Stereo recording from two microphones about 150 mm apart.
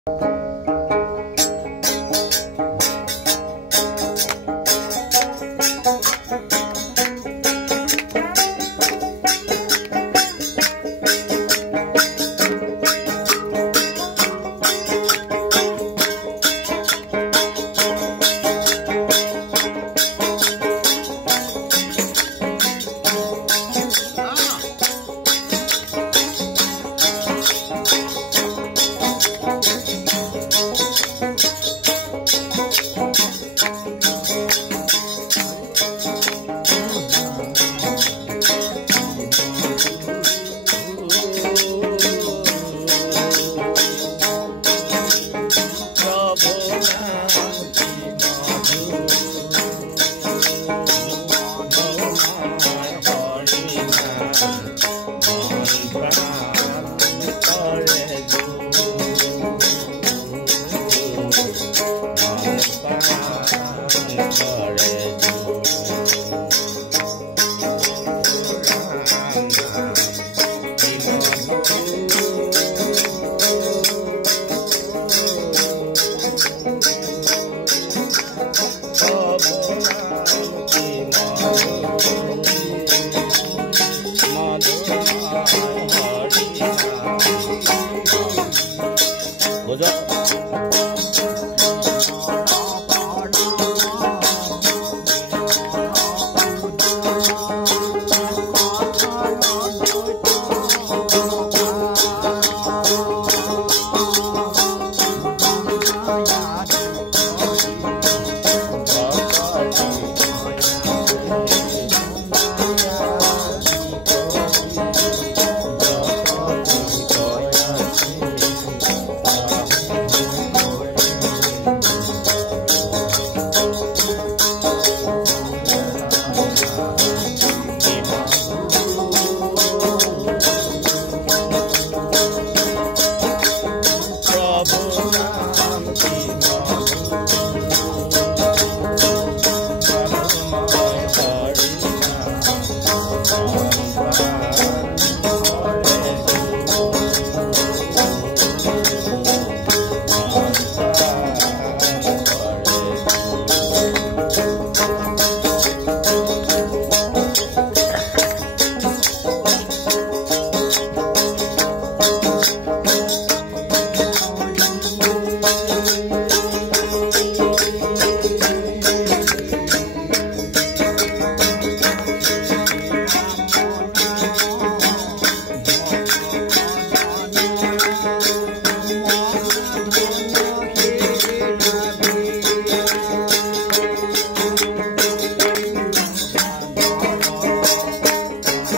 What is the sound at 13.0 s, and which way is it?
Music, 55° right (ahead or behind).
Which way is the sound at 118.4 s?
35° right (ahead or behind).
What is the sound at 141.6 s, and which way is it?
Music, 35° right (ahead or behind).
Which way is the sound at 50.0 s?
40° right (ahead or behind).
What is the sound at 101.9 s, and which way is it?
Music, 35° right (ahead or behind).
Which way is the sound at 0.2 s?
70° right (ahead or behind).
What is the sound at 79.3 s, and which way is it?
Music, 55° right (ahead or behind).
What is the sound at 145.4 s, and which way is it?
Music, 40° right (ahead or behind).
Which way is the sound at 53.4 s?
40° right (ahead or behind).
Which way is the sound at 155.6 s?
40° right (ahead or behind).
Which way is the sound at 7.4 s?
90° right.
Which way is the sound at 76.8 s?
60° right (ahead or behind).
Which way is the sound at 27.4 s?
35° right (ahead or behind).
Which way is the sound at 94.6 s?
35° right (ahead or behind).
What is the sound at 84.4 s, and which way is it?
Music, 50° right (ahead or behind).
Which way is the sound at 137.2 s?
40° right (ahead or behind).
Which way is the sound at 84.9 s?
35° right (ahead or behind).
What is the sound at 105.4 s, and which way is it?
Music, 40° right (ahead or behind).